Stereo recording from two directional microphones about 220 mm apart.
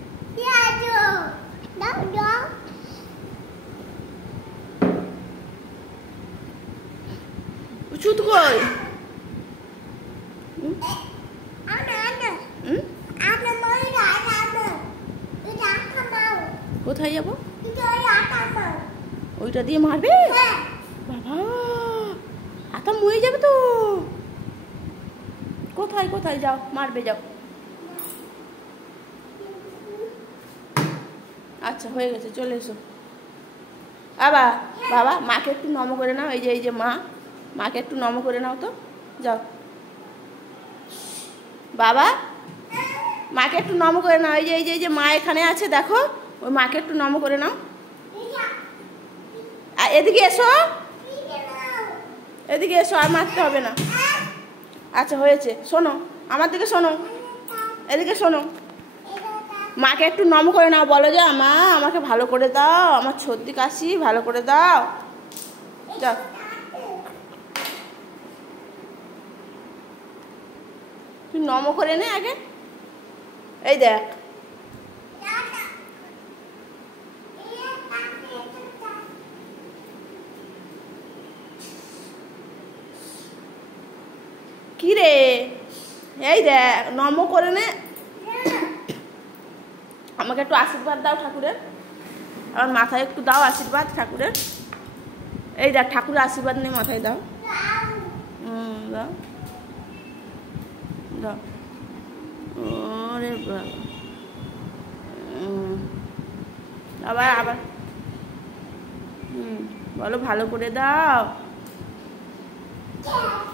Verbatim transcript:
Chút rồi. Ừ? Ăn nè, ăn nè. Ừ? Ăn nè mới lại ăn nè. Đi đá không đâu. Cô thấy apa? Đi chơi đá không đâu. Oh, udah dia mau habis. Baba. Atau muai aja betul. Cô thấy, cô thấy जाओ, मार पे जाओ. আচ্ছা হয়ে গেছে চলে এসো আবা বাবা মাকে একটু নম করে নাও এই যে এই যে মা মাকে একটু নম করে নাও তো যাও বাবা মাকে একটু নম করে নাও এই যে এই যে এই যে মা এখানে আছে দেখো ওই মাকে একটু নম করে নাও এদিকে এসো এদিকে এসো আর মারতে হবে না আচ্ছা হয়েছে শোনো আমার দিকে শোনো এদিকে শোনো মাকে একটু নম করে নাও বলো যে মা আমাকে ভালো করে দাও আমার সর্দি কাশি ভালো করে দাও যাও তুই নম করে নে আগে এই দেখ কি রে এই দেখ নম করে নে আমাকে একটু আশীর্বাদ দাও ঠাকুরের আমার মাথায় একটু দাও আশীর্বাদ ঠাকুরের এই দেখ ঠাকুরের আশীর্বাদ নিয়ে মাথায় দাও হুম দাও দাও ওরে বাবা আবার আবার হুম বলো ভালো করে দাও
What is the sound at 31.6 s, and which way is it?
A woman's voice, centre (ahead or behind).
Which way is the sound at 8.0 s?
Centre (ahead or behind).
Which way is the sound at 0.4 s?
10° left (ahead or behind).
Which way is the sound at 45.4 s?
Centre (ahead or behind).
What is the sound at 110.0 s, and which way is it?
A woman's voice, 10° right (ahead or behind).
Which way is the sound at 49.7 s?
Centre (ahead or behind).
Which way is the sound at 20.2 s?
15° left (ahead or behind).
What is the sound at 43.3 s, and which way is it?
A woman's voice, centre (ahead or behind).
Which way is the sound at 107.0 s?
5° right (ahead or behind).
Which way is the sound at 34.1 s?
Centre (ahead or behind).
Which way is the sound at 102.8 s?
5° right (ahead or behind).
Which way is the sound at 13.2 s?
10° left (ahead or behind).